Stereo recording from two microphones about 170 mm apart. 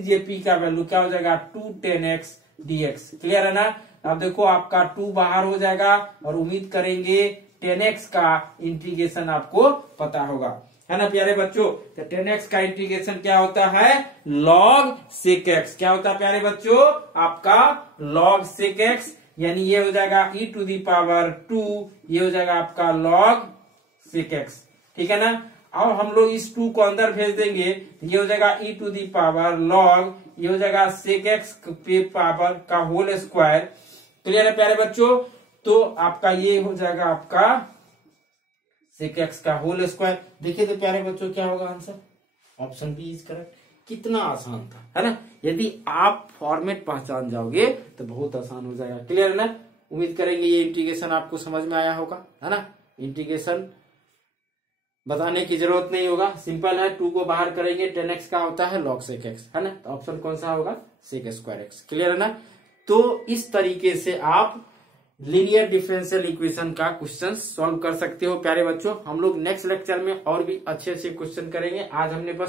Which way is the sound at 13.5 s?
60° left (ahead or behind).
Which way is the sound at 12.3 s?
70° left (ahead or behind).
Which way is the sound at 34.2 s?
30° left (ahead or behind).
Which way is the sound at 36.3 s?
20° left (ahead or behind).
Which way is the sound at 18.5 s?
10° left (ahead or behind).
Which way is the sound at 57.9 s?
20° right (ahead or behind).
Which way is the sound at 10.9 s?
50° left (ahead or behind).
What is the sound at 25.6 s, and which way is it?
A man's voice, 20° left (ahead or behind).